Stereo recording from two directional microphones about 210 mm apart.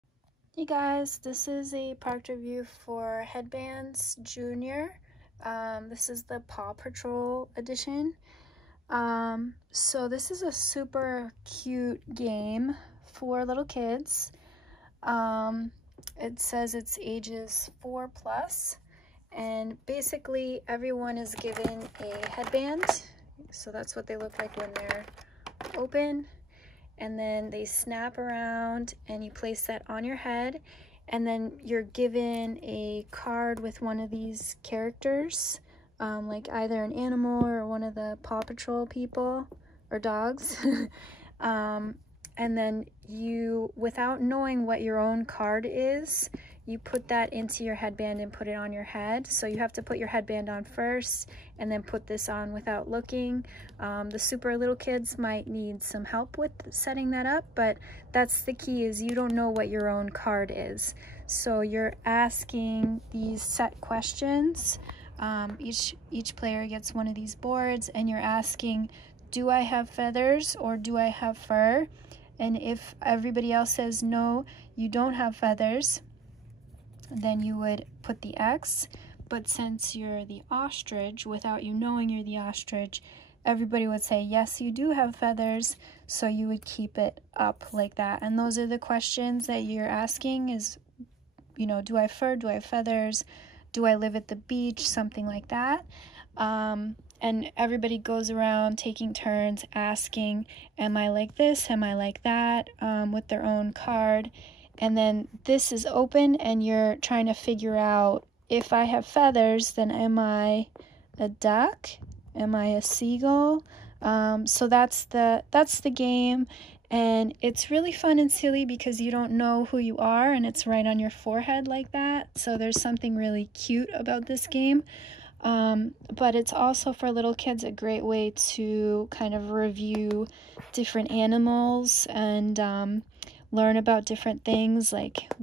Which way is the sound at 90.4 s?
Centre (ahead or behind).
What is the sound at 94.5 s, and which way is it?
Speech, 5° right (ahead or behind).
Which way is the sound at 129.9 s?
Centre (ahead or behind).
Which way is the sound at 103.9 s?
15° right (ahead or behind).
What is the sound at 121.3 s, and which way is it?
Speech, 25° right (ahead or behind).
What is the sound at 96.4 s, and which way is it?
A woman's voice, centre (ahead or behind).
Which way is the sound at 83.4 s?
15° right (ahead or behind).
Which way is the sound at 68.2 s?
15° right (ahead or behind).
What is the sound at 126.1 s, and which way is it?
A woman's voice, 15° right (ahead or behind).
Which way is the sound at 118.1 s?
20° right (ahead or behind).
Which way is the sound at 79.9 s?
15° left (ahead or behind).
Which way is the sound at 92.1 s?
20° right (ahead or behind).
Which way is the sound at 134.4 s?
10° right (ahead or behind).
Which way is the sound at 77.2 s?
10° right (ahead or behind).